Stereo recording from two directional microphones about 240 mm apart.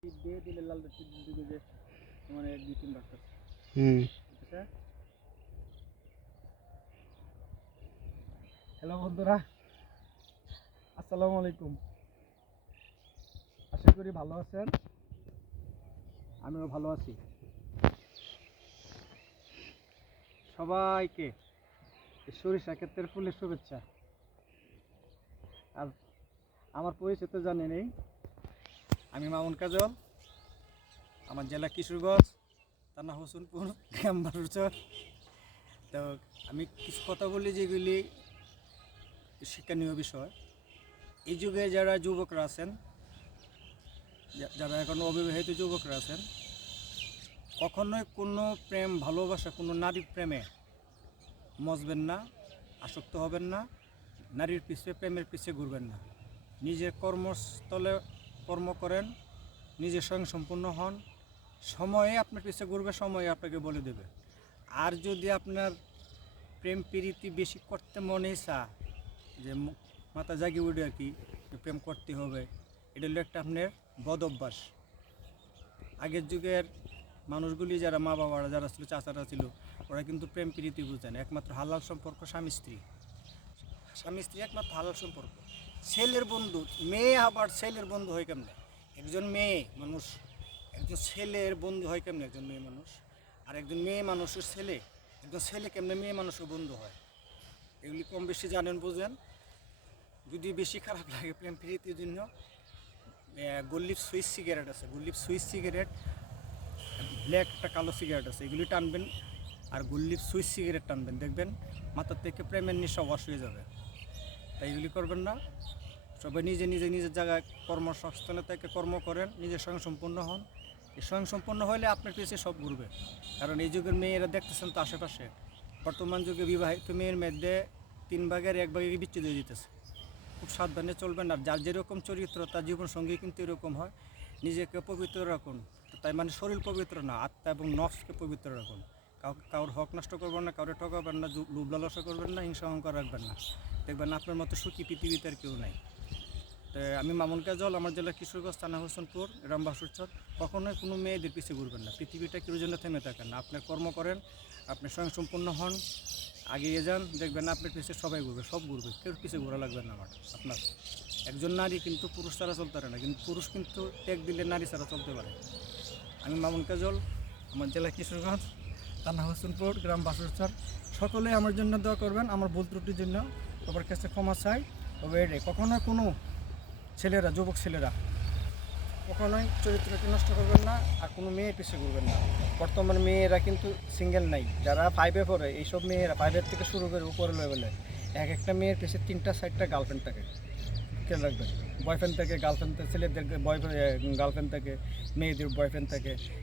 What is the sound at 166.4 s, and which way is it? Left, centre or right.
Speech, right.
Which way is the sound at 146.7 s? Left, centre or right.
Right.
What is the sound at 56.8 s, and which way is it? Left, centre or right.
Speech, right.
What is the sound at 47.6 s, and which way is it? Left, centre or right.
Speech, right.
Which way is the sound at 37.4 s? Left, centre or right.
Centre.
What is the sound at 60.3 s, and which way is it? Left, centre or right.
Speech, right.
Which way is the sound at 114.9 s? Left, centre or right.
Right.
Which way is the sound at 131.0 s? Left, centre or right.
Right.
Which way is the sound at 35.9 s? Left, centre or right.
Right.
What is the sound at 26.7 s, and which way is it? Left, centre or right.
Speech, centre.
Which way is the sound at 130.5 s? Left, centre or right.
Right.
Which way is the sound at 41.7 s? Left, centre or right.
Right.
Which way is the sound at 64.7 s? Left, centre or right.
Right.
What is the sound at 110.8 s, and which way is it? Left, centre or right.
Speech, right.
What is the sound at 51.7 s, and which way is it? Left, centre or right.
Speech, right.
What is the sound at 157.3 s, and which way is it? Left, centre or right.
Speech, right.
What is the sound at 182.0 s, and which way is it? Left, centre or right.
Speech, right.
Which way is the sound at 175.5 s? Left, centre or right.
Right.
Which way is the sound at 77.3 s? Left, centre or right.
Right.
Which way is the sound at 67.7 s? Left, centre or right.
Right.